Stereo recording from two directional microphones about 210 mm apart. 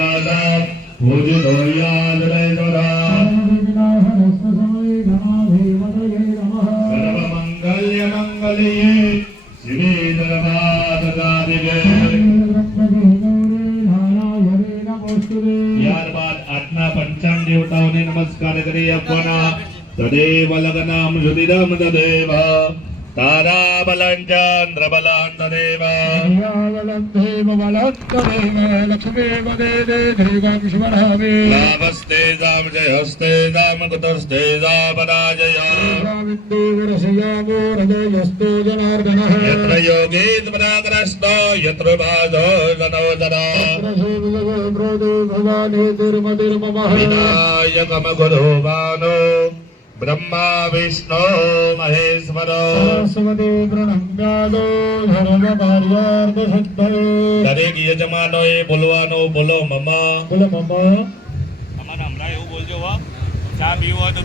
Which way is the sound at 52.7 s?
20° left (ahead or behind).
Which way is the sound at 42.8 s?
55° right (ahead or behind).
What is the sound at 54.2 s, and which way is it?
Music, 25° left (ahead or behind).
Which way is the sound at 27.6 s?
40° right (ahead or behind).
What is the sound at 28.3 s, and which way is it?
Mantra, 60° right (ahead or behind).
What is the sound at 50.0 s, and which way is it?
Mantra, 10° left (ahead or behind).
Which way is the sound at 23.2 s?
50° left (ahead or behind).